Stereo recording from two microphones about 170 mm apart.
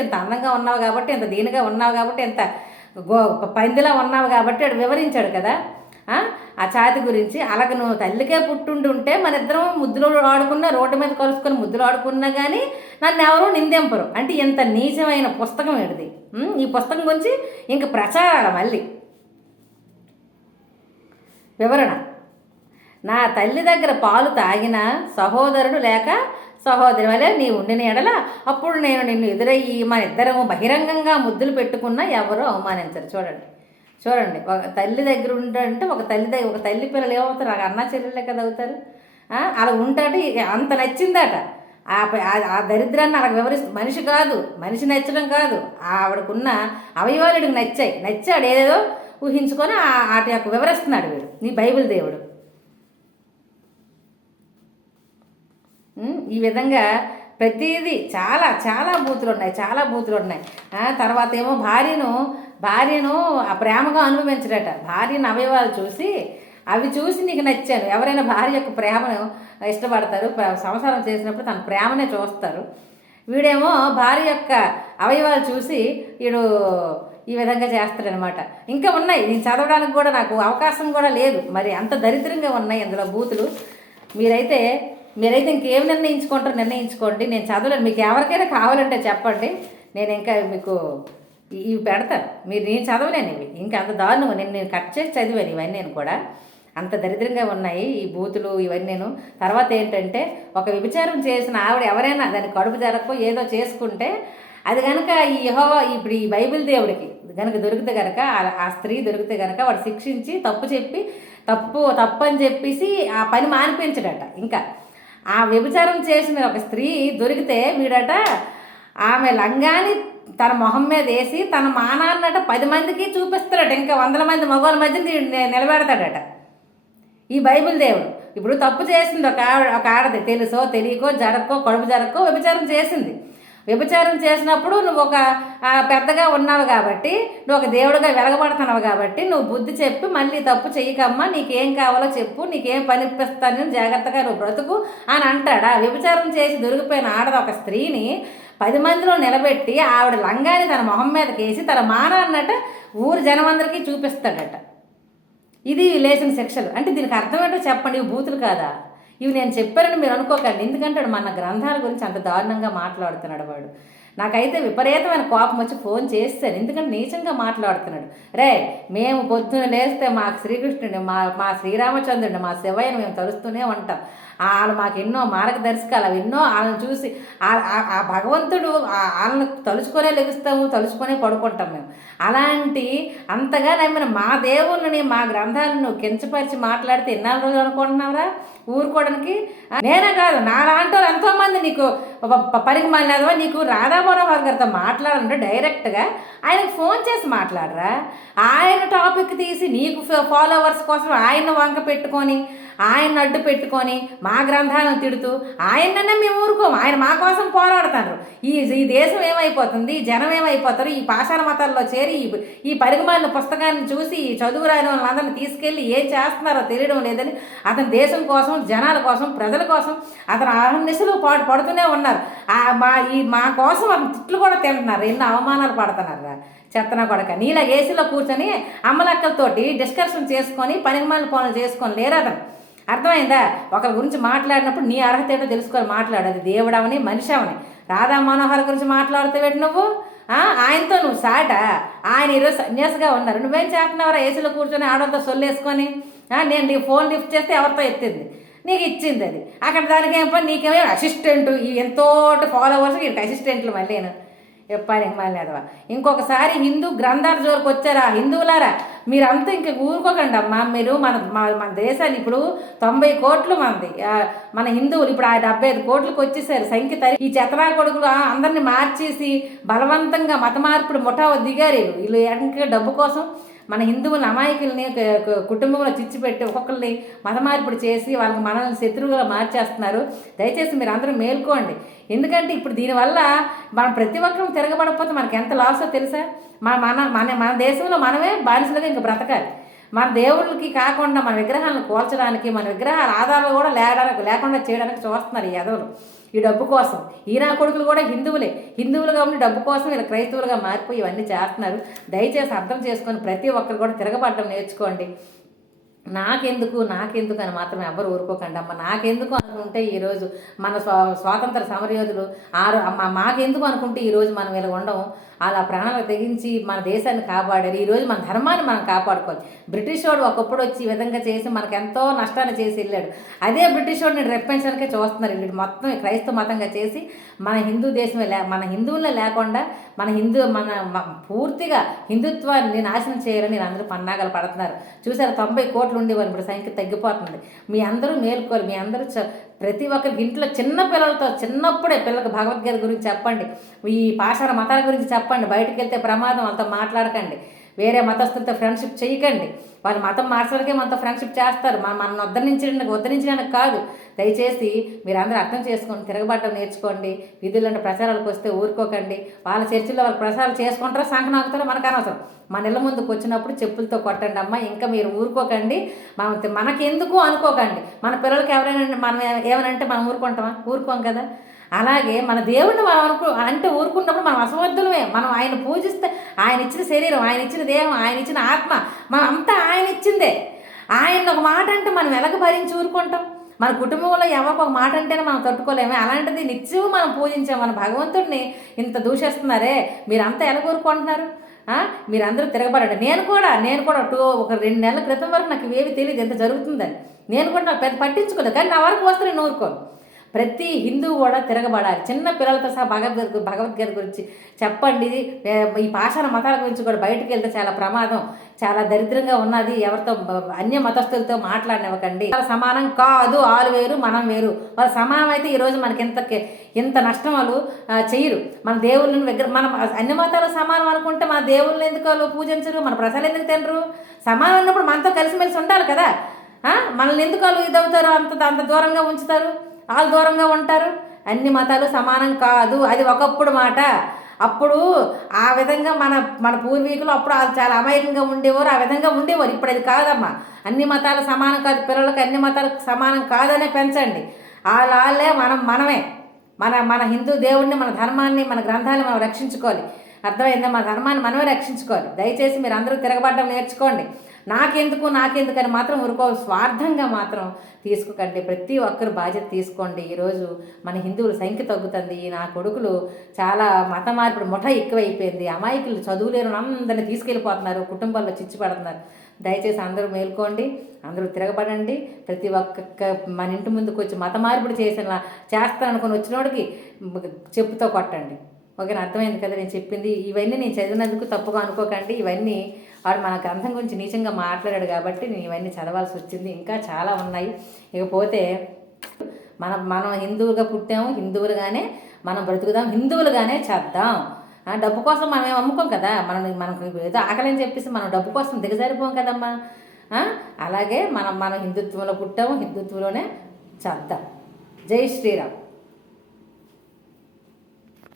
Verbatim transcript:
ఇంత అందంగా ఉన్నావు కాబట్టి, ఇంత దీనిగా ఉన్నావు కాబట్టి, ఇంత గో పందిలా ఉన్నావు కాబట్టి వాడు వివరించాడు కదా ఆ ఛాతి గురించి. అలాగే నువ్వు తల్లికే పుట్టుంటుంటే మన ఇద్దరం ముద్దులు ఆడుకున్నా, రోడ్డు మీద కలుసుకొని ముద్దులు ఆడుకున్నా కానీ నన్ను ఎవరూ నిందింపరు. అంటే ఇంత నీచమైన పుస్తకం ఏడిది. ఈ పుస్తకం గురించి ఇంక ప్రచారాలు మళ్ళీ వివరణ. నా తల్లి దగ్గర పాలు తాగిన సహోదరుడు లేక సహోదరి వలె నీ ఉండిన ఎడల అప్పుడు నేను నిన్ను ఎదురయ్యి మన ఇద్దరము బహిరంగంగా ముద్దులు పెట్టుకున్నా ఎవరో అవమానించరు. చూడండి చూడండి ఒక తల్లి దగ్గర ఉంటాడంటే ఒక తల్లి దగ్గర ఒక తల్లి పిల్లలు ఏమవుతారు, అన్న చెల్లెళ్ళే కదా అవుతారు. అలా ఉంటాడు. అంత నచ్చిందట ఆ దరిద్రాన్ని అలా వివరిస్తూ. మనిషి కాదు, మనిషి నచ్చడం కాదు, ఆవిడకున్న అవయవాలుడికి నచ్చాయి. నచ్చాడు ఏదేదో ఊహించుకొని వాటి యొక్క వివరిస్తున్నాడు వీడు, నీ బైబిల్ దేవుడు. ఈ విధంగా ప్రతిదీ చాలా చాలా బూతులు ఉన్నాయి, చాలా బూతులు ఉన్నాయి. తర్వాత ఏమో భార్యను భార్యను ఆ ప్రేమగా అనుభవించడట. భార్యను అవయవాలు చూసి అవి చూసి నీకు నచ్చాను. ఎవరైనా భార్య యొక్క ప్రేమను ఇష్టపడతారు, సంసారం చేసినప్పుడు తన ప్రేమనే చూస్తారు. వీడేమో భార్య యొక్క అవయవాలు చూసి వీడు ఈ విధంగా చేస్తాడనమాట. ఇంకా ఉన్నాయి, నేను చదవడానికి కూడా నాకు అవకాశం కూడా లేదు. మరి అంత దరిద్రంగా ఉన్నాయి అందులో బూతులు. మీరైతే మీరైతే ఇంకేం నిర్ణయించుకుంటారో నిర్ణయించుకోండి. నేను చదవలేను. మీకు ఎవరికైనా కావాలంటే చెప్పండి, నేను ఇంకా మీకు ఇవి పెడతాను. మీరు నేను చదవలేను ఇవి, ఇంకా అంత దారుణంగా నేను నేను కట్ చేసి చదివాను ఇవన్నీ. నేను కూడా అంత దరిద్రంగా ఉన్నాయి ఈ బూతులు ఇవన్నీ. నేను తర్వాత ఏంటంటే ఒక వ్యభిచారం చేసిన ఆవిడ ఎవరైనా దాన్ని కడుపు జరగకో ఏదో చేసుకుంటే అది కనుక ఈ యెహోవా ఇప్పుడు ఈ బైబిల్ దేవుడికి కనుక దొరికితే కనుక ఆ స్త్రీ దొరికితే కనుక వాడు శిక్షించి తప్పు చెప్పి తప్పు తప్పు అని చెప్పేసి ఆ పని మానిపించడట. ఇంకా ఆ వ్యభిచారం చేసిన ఒక స్త్రీ దొరికితే వీడట ఆమె లంగాని తన మొహం మీద వేసి తన మానాన్నట పది మందికి చూపిస్తాడట. ఇంకా వందల మంది మగవాళ్ళ మధ్య నిలబెడతాడట ఈ బైబిల్ దేవుడు. ఇప్పుడు తప్పు చేసింది ఒక ఆవిడ, ఒక ఆడది తెలుసో తెలియకో జరక్కో కడుపు జరక్కో వ్యభిచారం చేసింది. వ్యభిచారం చేసినప్పుడు నువ్వు ఒక పెద్దగా ఉన్నావు కాబట్టి, నువ్వు ఒక దేవుడిగా వెలగబడుతున్నావు కాబట్టి నువ్వు బుద్ధి చెప్పి మళ్ళీ తప్పు చెయ్యకమ్మా, నీకేం కావాలో చెప్పు, నీకేం పని ఇప్పిస్తాను, జాగ్రత్తగా నువ్వు బ్రతుకు అని అంటాడా. వ్యభిచారం చేసి దొరికిపోయిన ఆడది ఒక స్త్రీని పది మందిలో నిలబెట్టి ఆవిడ లంగాని తన మొహం మీదకి వేసి తన మానాన్నట ఊరు జనమందరికీ చూపిస్తాడట. ఇది లేచిన శిక్షలు. అంటే దీనికి అర్థం ఏంటో చెప్పండి. ఇవి బూతులు కాదా? ఇవి నేను చెప్పానని మీరు అనుకోకండి. ఎందుకంటే మన గ్రంథాల గురించి అంత దారుణంగా మాట్లాడుతున్నాడు వాడు. నాకైతే విపరీతమైన కోపం వచ్చి ఫోన్ చేస్తాను, ఎందుకంటే నీచంగా మాట్లాడుతున్నాడు. రే మేము పొద్దున లేస్తే మాకు శ్రీకృష్ణుడిని మా మా శ్రీరామచంద్రుడిని మా శివయ్యను మేము తలుస్తూనే ఉంటాం. వాళ్ళు మాకు ఎన్నో మార్గదర్శకాలు అవి ఎన్నో వాళ్ళని చూసి ఆ భగవంతుడు వాళ్ళని తలుచుకొనే లెగుస్తాము, తలుచుకొనే పడుకుంటాం మేము. అలాంటి అంతగా నమ్మిన మా దేవుళ్ళని మా గ్రంథాలను కించపరిచి మాట్లాడితే ఎన్నాళ్ళు రోజులు అనుకుంటున్నావురా ఊరుకోవడానికి? నేనే కాదు నాలాంటి వాళ్ళు ఎంతోమంది నీకు పనికి మాలినదో నీకు రాధామోహన్ గారితో మాట్లాడాలంటే డైరెక్ట్గా ఆయనకు ఫోన్ చేసి మాట్లాడరా. ఆయన టాపిక్ తీసి నీకు ఫాలోవర్స్ కోసం ఆయన వంక పెట్టుకొని ఆయన అడ్డు పెట్టుకొని మా గ్రంథాలను తిడుతూ ఆయననే మేము ఊరుకోము. ఆయన మా కోసం పోరాడుతారు. ఈ ఈ దేశం ఏమైపోతుంది, జనం ఏమైపోతారు, ఈ పాషాణ మతాల్లో చేరి ఈ పరిగమాలిన పుస్తకాన్ని చూసి ఈ చదువు రాని వాళ్ళందరినీ తీసుకెళ్ళి ఏం చేస్తున్నారో తెలియడం లేదని అతను దేశం కోసం, జనాల కోసం, ప్రజల కోసం అతను అహర్నిశలు పాటు పడుతూనే ఉన్నారు. మా ఈ మా కోసం అతను తిట్లు కూడా తింటున్నారు, ఎన్నో అవమానాలు పడుతున్నారు. చెత్తన కొడక నీళ్ళ ఏసీలో కూర్చొని అమ్మలక్కలతోటి డిస్కషన్ చేసుకొని పనికిమాలిన పనులు చేసుకొని లేరు అతను. అర్థమైందా? ఒకరి గురించి మాట్లాడినప్పుడు నీ అర్హత ఏంటో తెలుసుకొని మాట్లాడు. అది దేవుడవని మనిషి అవని. రాధా మనోహర్ గురించి మాట్లాడుతావేటి నువ్వు? ఆయనతో నువ్వు సాట. ఆయన ఈరోజు సన్యాసిగా ఉన్నారు, నువ్వేం చేస్తున్నావురా ఏసీలో కూర్చొని ఆడవాళ్ళతో సొల్లేసుకొని? నేను నీ ఫోన్ లిఫ్ట్ చేస్తే ఎవరితో ఎత్తింది, నీకు ఇచ్చింది అది. అక్కడ దానికి ఏం పని, నీకేమో అసిస్టెంట్, ఎంతో ఫాలోవర్స్ వీడికి అసిస్టెంట్లు మళ్ళీ చెప్పాను ఇంకొకసారి హిందూ గ్రంథాల జోలికి వచ్చారా హిందువులారా, మీరంతా ఇంక ఊరుకోకండి అమ్మా. మీరు మన మన దేశాన్ని ఇప్పుడు తొంభై కోట్లు మంది మన హిందువులు ఇప్పుడు ఆ డెబ్బై ఐదు కోట్లకు వచ్చేసారు సంఖ్య తరి ఈ చెత్తనా కొడుకులు అందరినీ మార్చేసి బలవంతంగా మత మార్పుడు ముఠా దిగారు వీళ్ళు ఇంకా డబ్బు కోసం మన హిందువుల అమాయకుల్ని కుటుంబంలో చిచ్చిపెట్టి ఒక్కొక్కరిని మత మార్పిడి చేసి వాళ్ళకి మనల్ని శత్రువుగా మార్చేస్తున్నారు. దయచేసి మీరు అందరూ మేల్కోండి. ఎందుకంటే ఇప్పుడు దీనివల్ల మనం ప్రతి ఒక్కరం తిరగబడకపోతే మనకి ఎంత లాసో తెలుసా? మన మన మన మన దేశంలో మనమే బానిసలుగా ఇంక బ్రతకాలి. మన దేవుళ్ళకి కాకుండా మన విగ్రహాలను కోల్చడానికి మన విగ్రహాల ఆధారాలు కూడా లేడానికి లేకుండా చేయడానికి చూస్తున్నారు ఈ యదవులు ఈ డబ్బు కోసం. ఈనా కొడుకులు కూడా హిందువులే హిందువులుగా ఉండి డబ్బు కోసం వీళ్ళు క్రైస్తవులుగా మారిపోయి ఇవన్నీ చేస్తున్నారు. దయచేసి అర్థం చేసుకొని ప్రతి ఒక్కరు కూడా తిరగబడడం నేర్చుకోండి. నాకెందుకు నాకెందుకు అని మాత్రం ఎవరు ఊరుకోకండి అమ్మ. నాకెందుకు అనుకుంటే ఈరోజు మన స్వా స్వాతంత్ర సమరయోధులు ఆరు అమ్మ మాకెందుకు అనుకుంటే ఈరోజు మనం ఇలా ఉండము. అలా ప్రాణాలకు తెగించి మన దేశాన్ని కాపాడారు. ఈరోజు మన ధర్మాన్ని మనం కాపాడుకోవాలి. బ్రిటిష్ వాడు ఒకప్పుడు వచ్చి ఈ విధంగా చేసి మనకు ఎంతో నష్టాన్ని చేసి వెళ్ళాడు. అదే బ్రిటిష్ వాడిని రెప్పించడానికే చూస్తున్నారు. వీళ్ళు మొత్తం క్రైస్తవ మతంగా చేసి మన హిందూ దేశమే లే మన హిందువులే లేకుండా మన హిందూ మన పూర్తిగా హిందుత్వాన్ని నాశనం చేయాలని నేను అందరూ పన్నాగాలు పడుతున్నారు. చూసారు తొంభై కోట్లు ఉండి వాళ్ళు ఇప్పుడు సంఖ్య తగ్గిపోతుంది. మీ అందరూ మేల్కోవాలి. మీ అందరూ ప్రతి ఒక్కరికి ఇంట్లో చిన్న పిల్లలతో చిన్నప్పుడే పిల్లలకు భగవద్గీత గురించి చెప్పండి. ఈ పాషాణ మతాల గురించి చెప్పండి. బయటకు వెళ్తే ప్రమాదం, వాళ్ళతో మాట్లాడకండి. వేరే మతస్థులతో ఫ్రెండ్షిప్ చేయకండి. వాళ్ళు మతం మార్చడానికే మనతో ఫ్రెండ్షిప్ చేస్తారు. మన మన ఉద్ధరించడానికి ఉద్ధరించడానికి కాదు. దయచేసి మీరు అందరూ అర్థం చేసుకోండి. తిరగబడటం నేర్చుకోండి. విధులంటే ప్రచారాలకు వస్తే ఊరుకోకండి. వాళ్ళ చర్చిలో వాళ్ళు ప్రచారాలు చేసుకుంటారో సంకనాకుతారో మనకు అనవసరం. మన ఇళ్ళ ముందుకు వచ్చినప్పుడు చెప్పులతో కొట్టండి అమ్మ. ఇంకా మీరు ఊరుకోకండి. మనం మనకెందుకు అనుకోకండి. మన పిల్లలకి ఎవరైనా మనం ఏమనంటే మనం ఊరుకుంటామా? ఊరుకోం కదా. అలాగే మన దేవుడిని మనం అనుకు అంటే ఊరుకున్నప్పుడు మనం అసమర్థులమే. మనం ఆయన పూజిస్తే ఆయన ఇచ్చిన శరీరం, ఆయన ఇచ్చిన దేహం, ఆయన ఇచ్చిన ఆత్మ మనం అంతా ఆయన ఇచ్చిందే. ఆయన ఒక మాట అంటే మనం ఎలాగ భరించి ఊరుకుంటాం? మన కుటుంబంలో ఎవరికి ఒక మాట అంటేనే మనం తట్టుకోలేమే. అలాంటిది నిత్యం మనం పూజించాం మన భగవంతుడిని ఇంత దూషిస్తున్నారే, మీరంతా ఎలా ఊరుకుంటున్నారు? మీరందరూ తిరగబడండి. నేను కూడా నేను కూడా టూ ఒక రెండు నెలల క్రితం వరకు నాకు ఇవేవి తెలియదు ఎంత జరుగుతుందని. నేను కూడా నాకు పెద్ద పట్టించుకోలేదు. కానీ నా వరకు వస్తే నేను ఊరుకోను. ప్రతి హిందువు కూడా తిరగబడాలి. చిన్న పిల్లలతో సహా భగవద్గీత భగవద్గీత గురించి చెప్పండి. ఈ పాషాణ మతాల గురించి కూడా బయటకు వెళ్తే చాలా ప్రమాదం, చాలా దరిద్రంగా ఉన్నది. ఎవరితో అన్య మతస్థులతో మాట్లాడనివ్వకండి. వాళ్ళ సమానం కాదు. వాళ్ళు వేరు మనం వేరు. వాళ్ళ సమానం అయితే ఈరోజు మనకి ఎంత ఎంత నష్టం వాళ్ళు చెయ్యరు. మన దేవుళ్ళని విగ్రహం మనం అన్ని మతాలు సమానం అనుకుంటే మన దేవుళ్ళని ఎందుకు వాళ్ళు పూజించరు? మన ప్రసాదాలు ఎందుకు తినరు? సమానం ఉన్నప్పుడు మనతో కలిసిమెలిసి ఉండాలి కదా. మనల్ని ఎందుకు వాళ్ళు ఇదవుతారు? అంత అంత దూరంగా ఉంచుతారు. వాళ్ళు దూరంగా ఉంటారు. అన్ని మతాలు సమానం కాదు. అది ఒకప్పుడు మాట. అప్పుడు ఆ విధంగా మన మన పూర్వీకులు అప్పుడు వాళ్ళు చాలా అమాయకంగా ఉండేవారు. ఆ విధంగా ఉండేవారు. ఇప్పుడు అది కాదమ్మా. అన్ని మతాలు సమానం కాదు. పిల్లలకు అన్ని మతాలు సమానం కాదనే పెంచండి. వాళ్ళే మనం మనమే మన మన హిందూ దేవుడిని, మన ధర్మాన్ని, మన గ్రంథాలను మనం రక్షించుకోవాలి. అర్థమైందా? మన ధర్మాన్ని మనమే రక్షించుకోవాలి. దయచేసి మీరు అందరూ తిరగబడడం నేర్చుకోండి. నాకెందుకు నాకెందుకు అని మాత్రం ఊరుకో స్వార్థంగా మాత్రం తీసుకోకండి. ప్రతి ఒక్కరు బాధ్యత తీసుకోండి. ఈరోజు మన హిందువుల సంఖ్య తగ్గుతుంది. నా కొడుకులు చాలా మత మార్పుడు ముఠ ఎక్కువైపోయింది. అమాయకులు చదువులేని అందరినీ తీసుకెళ్ళిపోతున్నారు. కుటుంబాల్లో చిచ్చు పడుతున్నారు. దయచేసి అందరూ మేల్కోండి. అందరూ తిరగబడండి. ప్రతి ఒక్క మన ఇంటి ముందుకు వచ్చి మత మార్పుడు చేసిన చేస్తాననుకుని వచ్చినోడికి చెప్పుతో కొట్టండి. ఓకేనా? అర్థమైంది కదా నేను చెప్పింది? ఇవన్నీ నేను చదివినందుకు తప్పుగా అనుకోకండి. ఇవన్నీ వాడు మన గ్రంథం గురించి నీచంగా మాట్లాడాడు కాబట్టి నేను ఇవన్నీ చదవాల్సి వచ్చింది. ఇంకా చాలా ఉన్నాయి. ఇకపోతే మనం మనం హిందువులుగా పుట్టాము. హిందువులుగానే మనం బ్రతుకుదాం. హిందువులుగానే చేద్దాం. డబ్బు కోసం మనం ఏం అమ్ముకోం కదా. మనం మనకు ఏదో ఆకలని చెప్పేసి మనం డబ్బు కోసం దిగజారిపోం కదమ్మా. అలాగే మనం మనం హిందుత్వంలో పుట్టాము. హిందుత్వంలోనే చేద్దాం. జై శ్రీరామ్.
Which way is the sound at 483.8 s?
15° left (ahead or behind).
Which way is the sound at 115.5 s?
10° left (ahead or behind).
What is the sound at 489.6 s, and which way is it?
A woman's voice, 15° left (ahead or behind).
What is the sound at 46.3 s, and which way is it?
A woman's voice, 15° left (ahead or behind).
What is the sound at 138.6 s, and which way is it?
A woman's voice, 10° left (ahead or behind).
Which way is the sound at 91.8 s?
5° left (ahead or behind).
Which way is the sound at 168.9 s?
10° left (ahead or behind).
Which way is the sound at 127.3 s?
10° left (ahead or behind).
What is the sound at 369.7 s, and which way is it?
A woman's voice, 15° left (ahead or behind).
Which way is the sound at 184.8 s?
10° left (ahead or behind).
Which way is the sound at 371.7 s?
15° left (ahead or behind).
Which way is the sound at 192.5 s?
10° left (ahead or behind).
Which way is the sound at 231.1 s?
15° left (ahead or behind).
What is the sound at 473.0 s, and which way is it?
A woman's voice, 15° left (ahead or behind).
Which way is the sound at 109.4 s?
10° left (ahead or behind).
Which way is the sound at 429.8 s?
15° left (ahead or behind).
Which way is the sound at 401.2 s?
15° left (ahead or behind).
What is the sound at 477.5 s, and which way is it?
A woman's voice, 15° left (ahead or behind).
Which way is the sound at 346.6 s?
15° left (ahead or behind).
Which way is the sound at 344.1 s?
15° left (ahead or behind).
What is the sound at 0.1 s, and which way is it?
A woman's voice, 10° left (ahead or behind).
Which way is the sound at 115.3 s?
10° left (ahead or behind).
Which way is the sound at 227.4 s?
10° left (ahead or behind).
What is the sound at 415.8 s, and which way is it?
A woman's voice, 10° left (ahead or behind).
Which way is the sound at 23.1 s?
10° left (ahead or behind).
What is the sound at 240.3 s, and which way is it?
A woman's voice, 10° left (ahead or behind).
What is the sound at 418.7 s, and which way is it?
A woman's voice, 15° left (ahead or behind).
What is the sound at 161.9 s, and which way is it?
A woman's voice, 15° left (ahead or behind).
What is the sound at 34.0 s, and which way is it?
A woman's voice, 10° left (ahead or behind).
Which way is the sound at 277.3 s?
15° left (ahead or behind).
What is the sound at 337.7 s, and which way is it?
A woman's voice, 15° left (ahead or behind).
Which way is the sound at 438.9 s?
15° left (ahead or behind).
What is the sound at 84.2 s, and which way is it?
A woman's voice, 5° left (ahead or behind).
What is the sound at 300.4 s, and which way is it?
A woman's voice, 15° left (ahead or behind).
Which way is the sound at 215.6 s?
10° left (ahead or behind).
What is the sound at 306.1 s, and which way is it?
A woman's voice, 10° left (ahead or behind).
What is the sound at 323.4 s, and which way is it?
A woman's voice, 15° left (ahead or behind).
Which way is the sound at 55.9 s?
10° left (ahead or behind).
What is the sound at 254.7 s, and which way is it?
A woman's voice, 10° left (ahead or behind).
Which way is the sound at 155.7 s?
10° left (ahead or behind).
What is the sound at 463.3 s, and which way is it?
A woman's voice, 10° left (ahead or behind).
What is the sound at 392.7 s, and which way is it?
A woman's voice, 15° left (ahead or behind).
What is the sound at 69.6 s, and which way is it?
A woman's voice, 10° left (ahead or behind).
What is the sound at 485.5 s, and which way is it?
A woman's voice, 15° left (ahead or behind).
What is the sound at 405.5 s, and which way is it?
A woman's voice, 15° left (ahead or behind).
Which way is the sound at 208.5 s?
10° left (ahead or behind).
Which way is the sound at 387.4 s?
15° left (ahead or behind).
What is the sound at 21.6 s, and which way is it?
A woman's voice, 10° left (ahead or behind).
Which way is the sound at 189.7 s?
10° left (ahead or behind).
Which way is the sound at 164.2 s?
10° left (ahead or behind).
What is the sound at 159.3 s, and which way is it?
A woman's voice, 10° left (ahead or behind).